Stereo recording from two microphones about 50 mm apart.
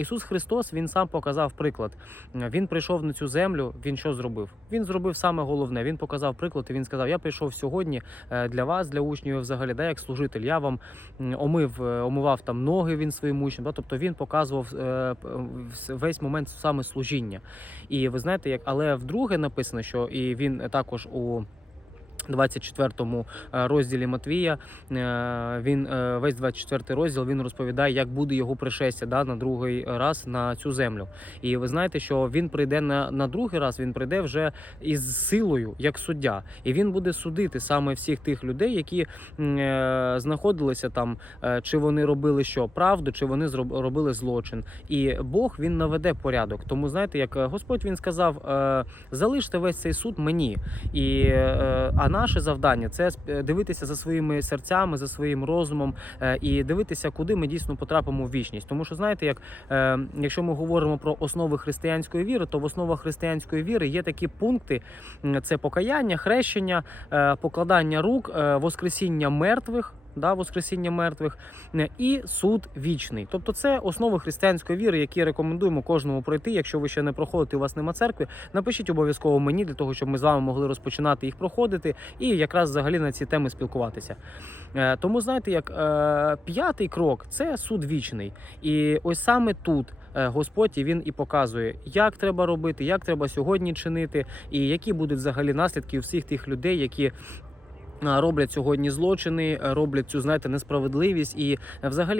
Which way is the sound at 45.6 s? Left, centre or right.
Right.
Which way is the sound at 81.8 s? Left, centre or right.
Right.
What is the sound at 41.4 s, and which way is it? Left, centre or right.
Speech, right.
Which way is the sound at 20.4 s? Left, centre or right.
Right.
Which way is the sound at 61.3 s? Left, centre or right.
Right.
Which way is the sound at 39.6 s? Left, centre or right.
Right.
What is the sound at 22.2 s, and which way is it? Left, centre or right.
Speech, right.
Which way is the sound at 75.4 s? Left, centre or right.
Right.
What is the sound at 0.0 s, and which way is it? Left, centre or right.
Speech, right.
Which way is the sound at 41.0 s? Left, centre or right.
Right.